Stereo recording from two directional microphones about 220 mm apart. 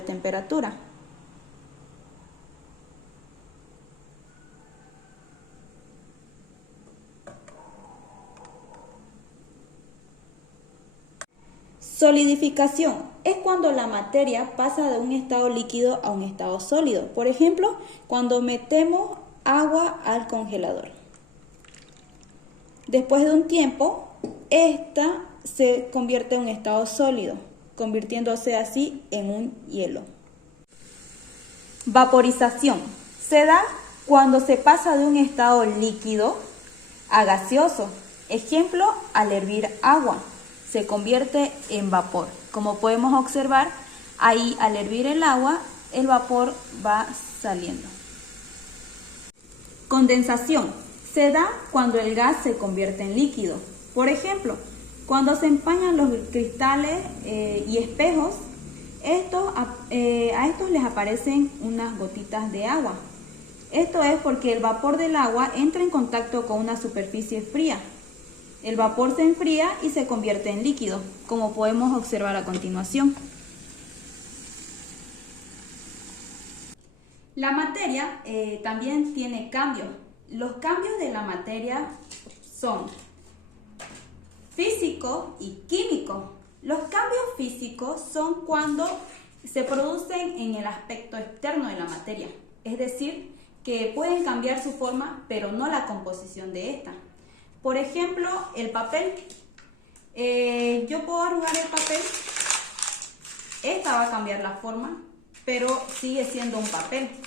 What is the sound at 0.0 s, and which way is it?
A woman's voice, 25° right (ahead or behind).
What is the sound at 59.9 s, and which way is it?
A woman's voice, 10° right (ahead or behind).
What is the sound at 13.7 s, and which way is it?
A woman's voice, 40° right (ahead or behind).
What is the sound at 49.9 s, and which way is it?
A woman's voice, 10° right (ahead or behind).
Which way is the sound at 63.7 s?
10° right (ahead or behind).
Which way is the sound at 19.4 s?
20° right (ahead or behind).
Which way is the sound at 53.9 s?
10° right (ahead or behind).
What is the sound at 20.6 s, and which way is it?
A woman's voice, 30° right (ahead or behind).